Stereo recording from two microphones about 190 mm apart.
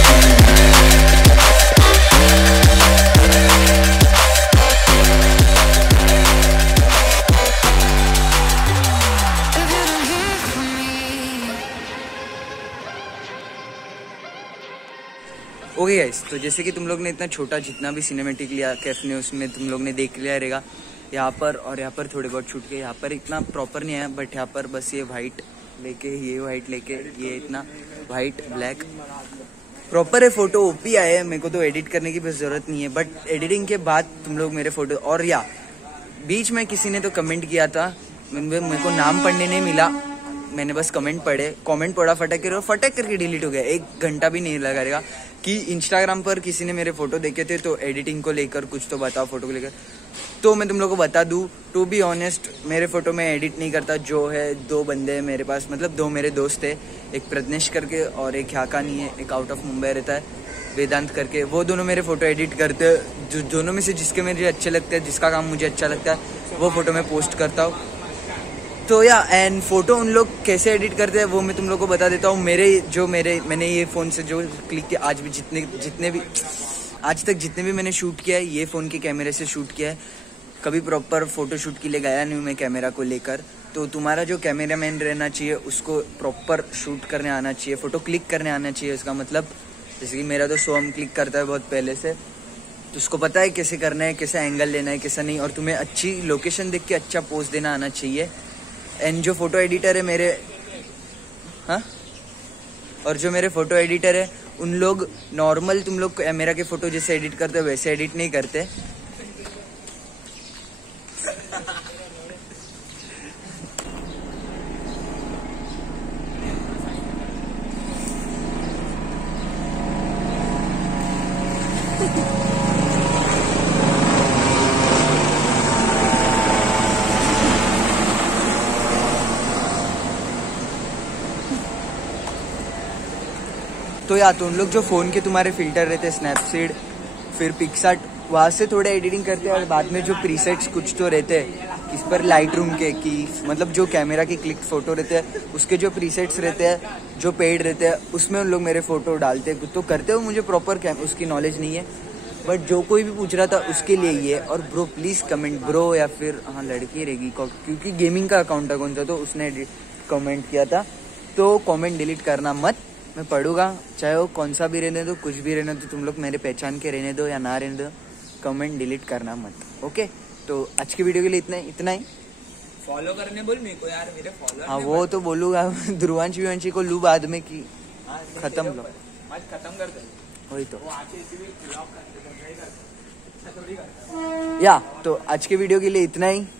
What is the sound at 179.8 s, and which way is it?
Speech, centre (ahead or behind).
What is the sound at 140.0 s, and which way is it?
Speech, 5° right (ahead or behind).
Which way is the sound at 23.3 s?
Centre (ahead or behind).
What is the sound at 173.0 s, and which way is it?
A man's voice, 60° left (ahead or behind).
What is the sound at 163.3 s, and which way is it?
Speech, 5° right (ahead or behind).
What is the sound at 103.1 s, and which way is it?
A man's voice, centre (ahead or behind).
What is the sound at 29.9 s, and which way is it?
Speech, centre (ahead or behind).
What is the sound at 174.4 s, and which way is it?
Speech, centre (ahead or behind).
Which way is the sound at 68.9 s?
Centre (ahead or behind).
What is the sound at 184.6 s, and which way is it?
Speech, 5° right (ahead or behind).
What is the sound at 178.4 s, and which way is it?
Speech, 5° right (ahead or behind).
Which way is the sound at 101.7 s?
Centre (ahead or behind).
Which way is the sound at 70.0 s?
Centre (ahead or behind).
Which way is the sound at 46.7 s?
Centre (ahead or behind).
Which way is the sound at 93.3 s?
Centre (ahead or behind).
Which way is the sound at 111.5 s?
20° left (ahead or behind).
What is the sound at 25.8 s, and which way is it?
Speech, 15° right (ahead or behind).